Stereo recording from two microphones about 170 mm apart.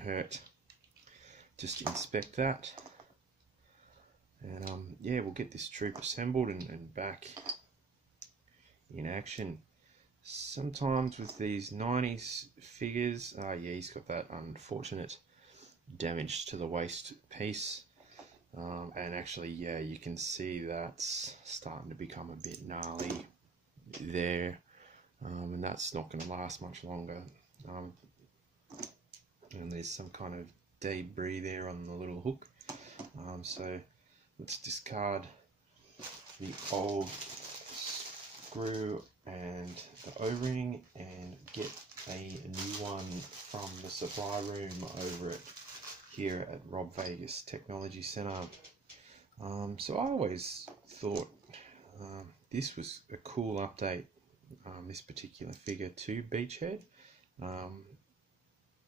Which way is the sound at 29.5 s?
40° right (ahead or behind).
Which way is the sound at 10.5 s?
40° right (ahead or behind).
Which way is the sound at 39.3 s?
40° right (ahead or behind).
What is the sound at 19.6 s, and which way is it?
Speech, 45° right (ahead or behind).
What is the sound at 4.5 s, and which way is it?
Speech, 50° right (ahead or behind).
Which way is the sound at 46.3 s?
40° right (ahead or behind).